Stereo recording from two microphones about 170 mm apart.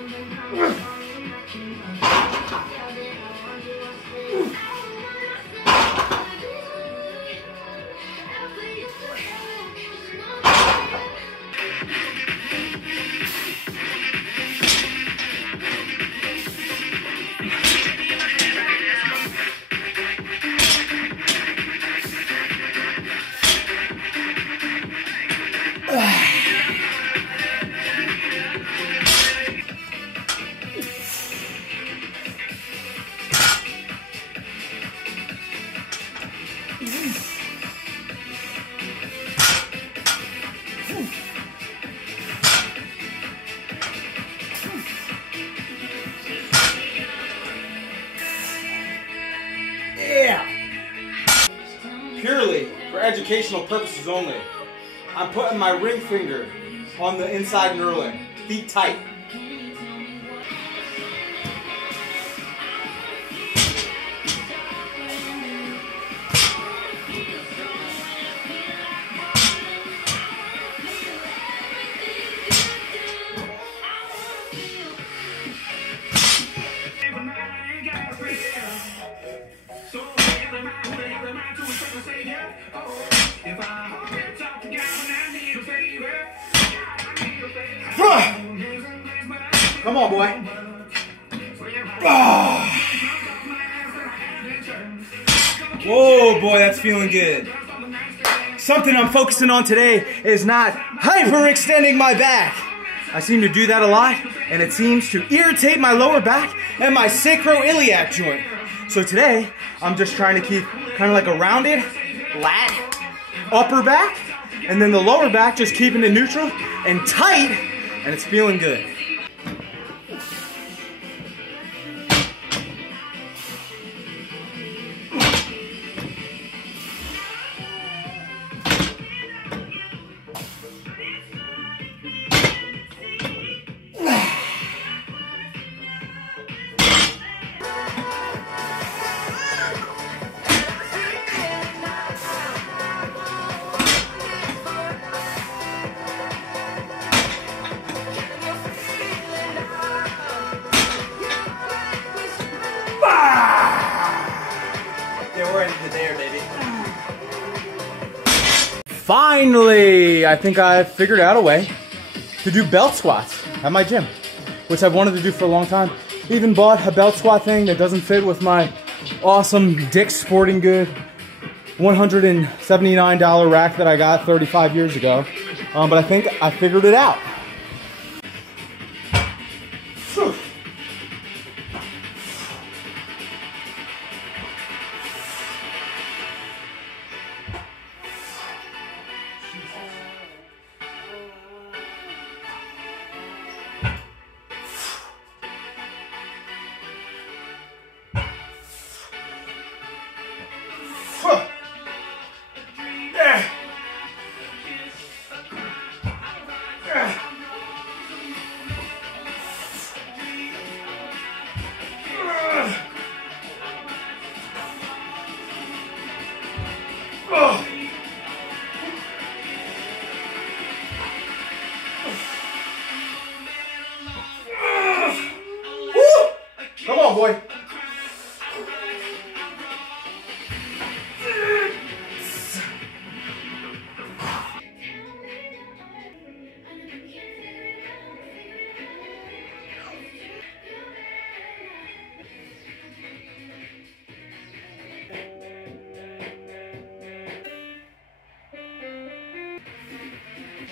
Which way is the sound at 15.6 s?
5° right (ahead or behind).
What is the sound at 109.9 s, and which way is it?
A man's voice, 15° right (ahead or behind).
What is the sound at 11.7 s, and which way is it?
Music, 5° right (ahead or behind).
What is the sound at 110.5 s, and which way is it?
Speech, 40° right (ahead or behind).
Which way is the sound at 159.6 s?
10° right (ahead or behind).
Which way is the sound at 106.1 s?
20° right (ahead or behind).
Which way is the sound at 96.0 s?
55° right (ahead or behind).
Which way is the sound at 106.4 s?
45° right (ahead or behind).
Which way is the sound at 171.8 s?
25° right (ahead or behind).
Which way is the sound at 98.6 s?
50° right (ahead or behind).